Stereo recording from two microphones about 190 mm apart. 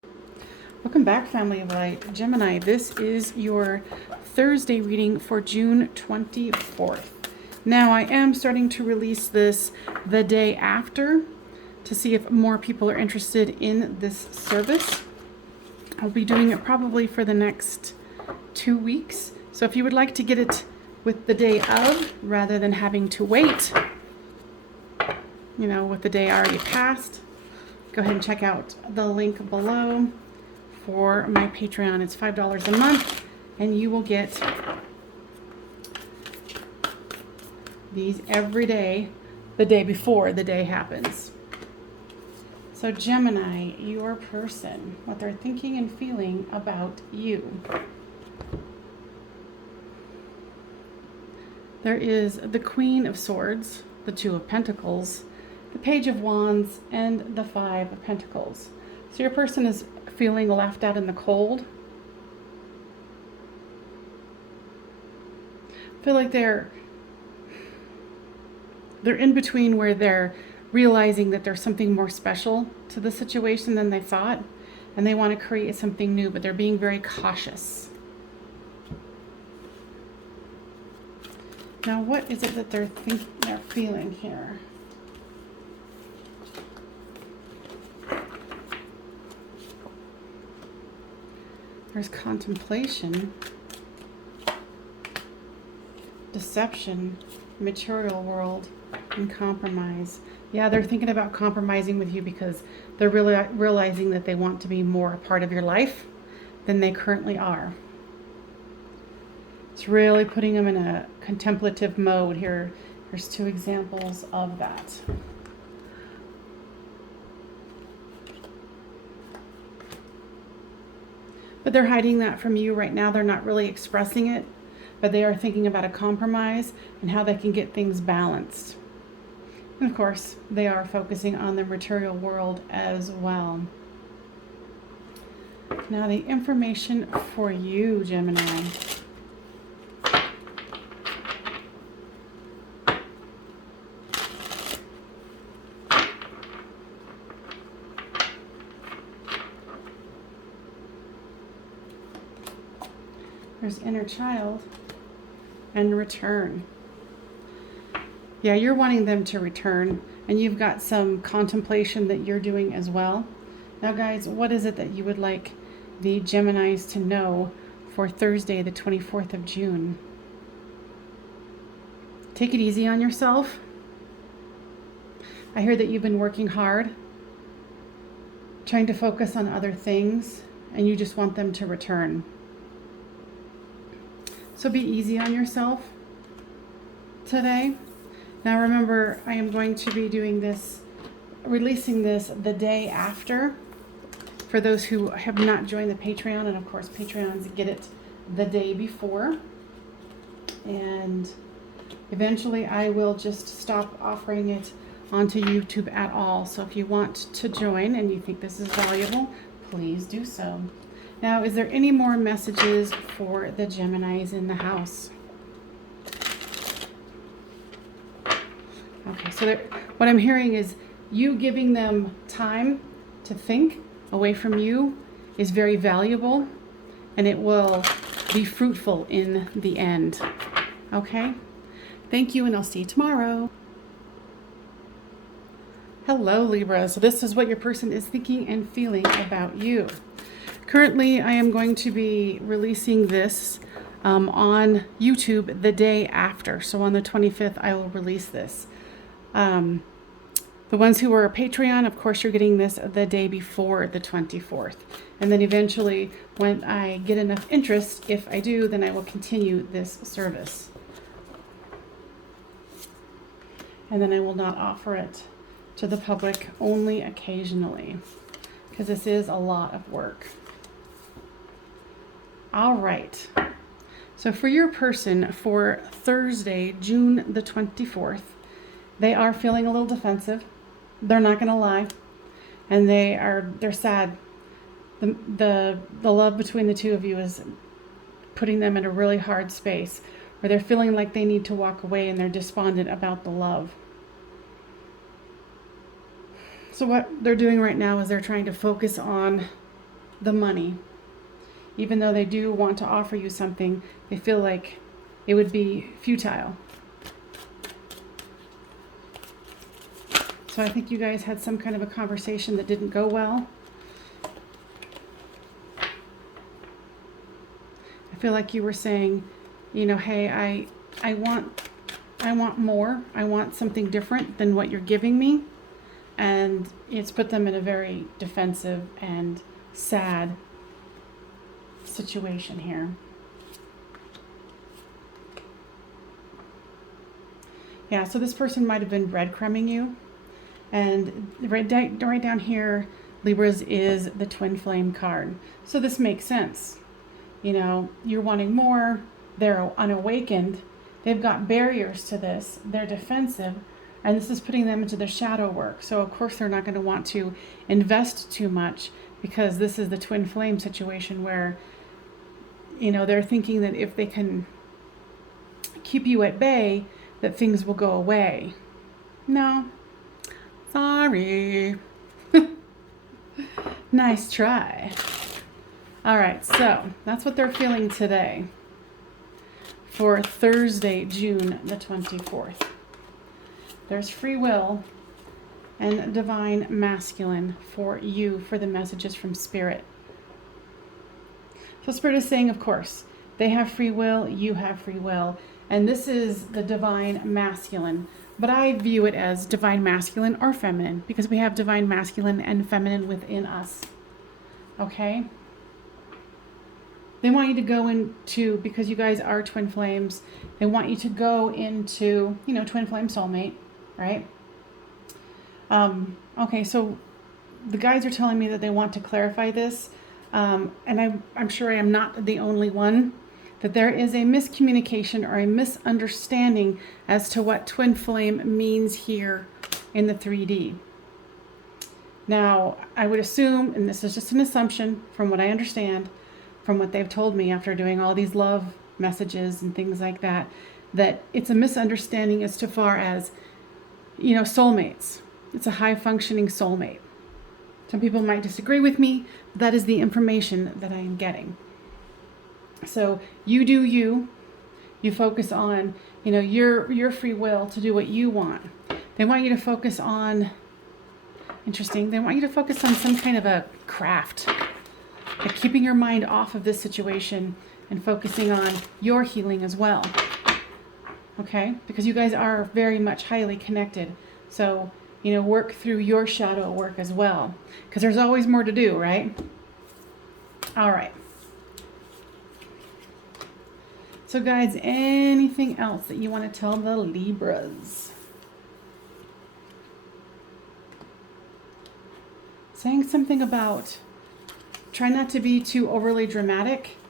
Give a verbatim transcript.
Welcome back, family of light. Gemini, this is your Thursday reading for June twenty-fourth. Now, I am starting to release this the day after to see if more people are interested in this service. I'll be doing it probably for the next two weeks. So if you would like to get it with the day of, rather than having to wait, you know, with the day already passed, go ahead and check out the link below for my Patreon. It's five dollars a month, and you will get these every day, the day before the day happens. So Gemini, your person, what they're thinking and feeling about you. There is the Queen of Swords, the Two of Pentacles, the Page of Wands, and the Five of Pentacles. So your person is feeling left out in the cold. I feel like they're they're in between where they're realizing that there's something more special to the situation than they thought, and they want to create something new, but they're being very cautious. Now, what is it that they're thinking, they're feeling here? There's contemplation, deception, material world, and compromise. Yeah, they're thinking about compromising with you because they're really realizing that they want to be more a part of your life than they currently are. It's really putting them in a contemplative mode here. There's two examples of that. But they're hiding that from you right now. They're not really expressing it, but they are thinking about a compromise and how they can get things balanced. And of course, they are focusing on the material world as well. Now, the information for you, Gemini. There's inner child and return. Yeah, you're wanting them to return, and you've got some contemplation that you're doing as well. Now, guys, what is it that you would like the Geminis to know for Thursday, the twenty-fourth of June? Take it easy on yourself. I hear that you've been working hard, trying to focus on other things, and you just want them to return. So be easy on yourself today. Now remember, I am going to be doing this, releasing this the day after. For those who have not joined the Patreon, and of course Patreons get it the day before. And eventually I will just stop offering it onto YouTube at all. So if you want to join and you think this is valuable, please do so. Now, is there any more messages for the Geminis in the house? Okay, so what I'm hearing is you giving them time to think away from you is very valuable, and it will be fruitful in the end. Okay? Thank you, and I'll see you tomorrow. Hello, Libra. So this is what your person is thinking and feeling about you. Currently, I am going to be releasing this um, on YouTube the day after. So on the twenty-fifth, I will release this. Um, the ones who are a Patreon, of course, you're getting this the day before the twenty-fourth. And then eventually, when I get enough interest, if I do, then I will continue this service. And then I will not offer it to the public, only occasionally, because this is a lot of work. All right. So for your person for Thursday, June the twenty-fourth, they are feeling a little defensive. They're not going to lie. And they are, they're sad. The, the, the love between the two of you is putting them in a really hard space where they're feeling like they need to walk away and they're despondent about the love. So what they're doing right now is they're trying to focus on the money. Even though they do want to offer you something, they feel like it would be futile. So I think you guys had some kind of a conversation that didn't go well. I feel like you were saying, you know, hey, I I want I want more. I want something different than what you're giving me. And it's put them in a very defensive and sad situation here. Yeah, so this person might have been breadcrumbing you. And right, da- right down here, Libras is the twin flame card. So this makes sense. You know, you're wanting more. They're unawakened. They've got barriers to this. They're defensive. And this is putting them into the shadow work. So of course they're not going to want to invest too much, because this is the twin flame situation where, you know, they're thinking that if they can keep you at bay, that things will go away. No. Sorry. Nice try. All right, so that's what they're feeling today for Thursday, June the twenty-fourth. There's free will and divine masculine for you, for the messages from Spirit. So Spirit is saying, of course, they have free will, you have free will, and this is the divine masculine. But I view it as divine masculine or feminine, because we have divine masculine and feminine within us. Okay? They want you to go into, because you guys are twin flames, they want you to go into, you know, twin flame soulmate, right? Um, okay, so the guys are telling me that they want to clarify this, um, and I, I'm sure I am not the only one, that there is a miscommunication or a misunderstanding as to what twin flame means here in the three D. Now, I would assume, and this is just an assumption from what I understand, from what they've told me after doing all these love messages and things like that, that it's a misunderstanding as to far as, you know, soulmates. It's a high functioning soulmate. Some people might disagree with me, but that is the information that I am getting. So you do you, you focus on, you know, your, your free will to do what you want. They want you to focus on, interesting, they want you to focus on some kind of a craft, like keeping your mind off of this situation and focusing on your healing as well. Okay? Because you guys are very much highly connected. So, you know, work through your shadow work as well. Because there's always more to do, right? All right. So guys, anything else that you want to tell the Libras? Saying something about try not to be too overly dramatic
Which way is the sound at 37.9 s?
55° right (ahead or behind).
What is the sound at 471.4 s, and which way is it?
Speech, 60° right (ahead or behind).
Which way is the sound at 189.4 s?
60° right (ahead or behind).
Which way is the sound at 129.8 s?
60° right (ahead or behind).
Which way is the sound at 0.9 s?
50° right (ahead or behind).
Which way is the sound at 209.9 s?
50° right (ahead or behind).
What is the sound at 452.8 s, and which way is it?
Speech, 55° right (ahead or behind).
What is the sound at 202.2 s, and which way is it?
Speech, 60° right (ahead or behind).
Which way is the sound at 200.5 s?
55° right (ahead or behind).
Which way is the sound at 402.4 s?
60° right (ahead or behind).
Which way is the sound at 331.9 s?
50° right (ahead or behind).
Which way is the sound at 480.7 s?
60° right (ahead or behind).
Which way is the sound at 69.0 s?
60° right (ahead or behind).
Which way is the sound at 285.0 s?
55° right (ahead or behind).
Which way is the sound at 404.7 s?
55° right (ahead or behind).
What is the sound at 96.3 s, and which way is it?
A woman's voice, 60° right (ahead or behind).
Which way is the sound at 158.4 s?
60° right (ahead or behind).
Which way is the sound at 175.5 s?
55° right (ahead or behind).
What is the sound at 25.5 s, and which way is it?
Speech, 60° right (ahead or behind).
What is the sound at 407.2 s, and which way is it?
A woman's voice, 55° right (ahead or behind).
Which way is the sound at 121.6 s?
60° right (ahead or behind).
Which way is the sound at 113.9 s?
25° right (ahead or behind).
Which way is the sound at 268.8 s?
60° right (ahead or behind).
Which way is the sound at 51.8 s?
60° right (ahead or behind).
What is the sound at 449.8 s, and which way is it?
Speech, 50° right (ahead or behind).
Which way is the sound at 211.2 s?
60° right (ahead or behind).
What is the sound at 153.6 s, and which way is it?
A woman's voice, 55° right (ahead or behind).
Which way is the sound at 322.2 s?
55° right (ahead or behind).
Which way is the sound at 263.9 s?
55° right (ahead or behind).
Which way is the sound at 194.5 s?
60° right (ahead or behind).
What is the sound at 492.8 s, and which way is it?
Speech, 55° right (ahead or behind).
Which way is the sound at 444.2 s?
60° right (ahead or behind).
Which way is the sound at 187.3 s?
60° right (ahead or behind).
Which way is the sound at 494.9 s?
60° right (ahead or behind).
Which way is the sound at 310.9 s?
55° right (ahead or behind).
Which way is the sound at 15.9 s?
60° right (ahead or behind).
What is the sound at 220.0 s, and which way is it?
Speech, 60° right (ahead or behind).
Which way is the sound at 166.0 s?
55° right (ahead or behind).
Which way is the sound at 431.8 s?
55° right (ahead or behind).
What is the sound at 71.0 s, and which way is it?
A woman's voice, 60° right (ahead or behind).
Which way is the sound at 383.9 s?
55° right (ahead or behind).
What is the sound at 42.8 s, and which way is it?
Speech, 55° right (ahead or behind).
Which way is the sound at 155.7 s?
55° right (ahead or behind).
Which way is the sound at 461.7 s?
60° right (ahead or behind).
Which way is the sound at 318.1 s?
60° right (ahead or behind).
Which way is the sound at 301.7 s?
55° right (ahead or behind).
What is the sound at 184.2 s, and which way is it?
A woman's voice, 60° right (ahead or behind).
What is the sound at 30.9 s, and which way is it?
Speech, 60° right (ahead or behind).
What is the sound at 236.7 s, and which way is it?
Speech, 60° right (ahead or behind).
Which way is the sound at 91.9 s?
60° right (ahead or behind).